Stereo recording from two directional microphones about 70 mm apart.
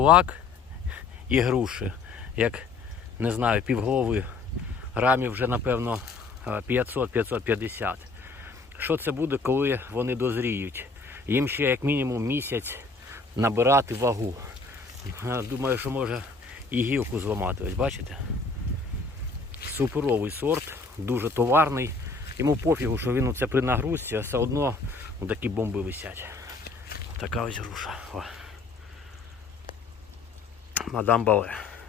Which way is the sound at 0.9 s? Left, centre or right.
Centre.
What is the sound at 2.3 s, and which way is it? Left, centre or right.
Speech, centre.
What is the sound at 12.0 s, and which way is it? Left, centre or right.
Speech, right.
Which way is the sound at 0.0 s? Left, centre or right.
Centre.